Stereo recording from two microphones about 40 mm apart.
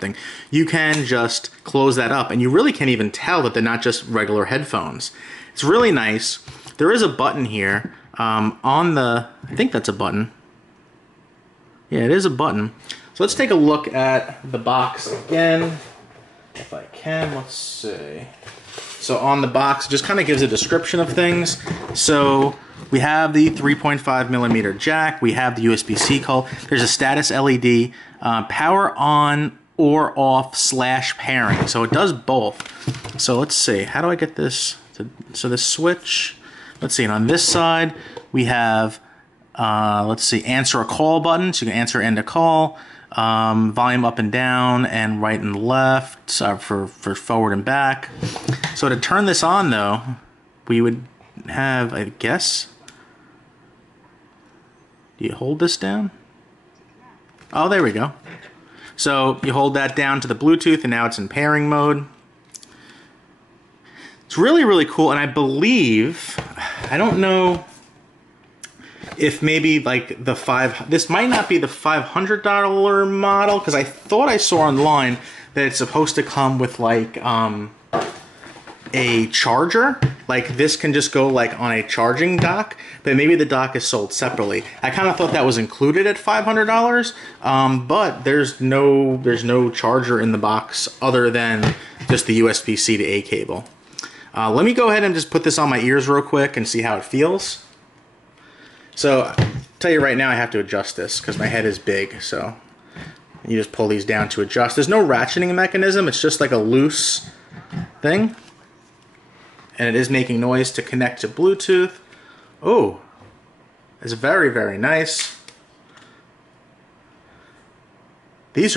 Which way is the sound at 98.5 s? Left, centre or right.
Centre.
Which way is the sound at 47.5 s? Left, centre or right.
Centre.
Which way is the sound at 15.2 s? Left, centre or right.
Left.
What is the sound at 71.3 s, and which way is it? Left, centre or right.
Speech, centre.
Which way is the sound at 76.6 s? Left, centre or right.
Centre.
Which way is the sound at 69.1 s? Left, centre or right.
Centre.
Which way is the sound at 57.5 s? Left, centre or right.
Centre.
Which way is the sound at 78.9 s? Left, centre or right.
Centre.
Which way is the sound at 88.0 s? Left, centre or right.
Centre.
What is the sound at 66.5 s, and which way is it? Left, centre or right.
Speech, centre.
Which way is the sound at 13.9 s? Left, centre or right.
Centre.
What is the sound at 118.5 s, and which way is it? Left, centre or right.
Speech, centre.